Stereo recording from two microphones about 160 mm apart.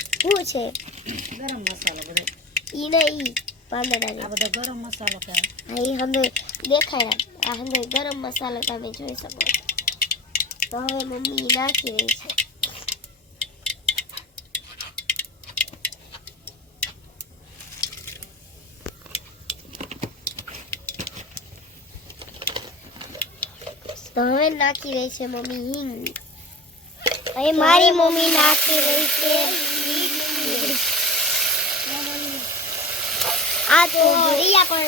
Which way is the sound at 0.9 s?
45° right (ahead or behind).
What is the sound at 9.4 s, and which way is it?
Rattle, 70° left (ahead or behind).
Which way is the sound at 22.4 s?
35° right (ahead or behind).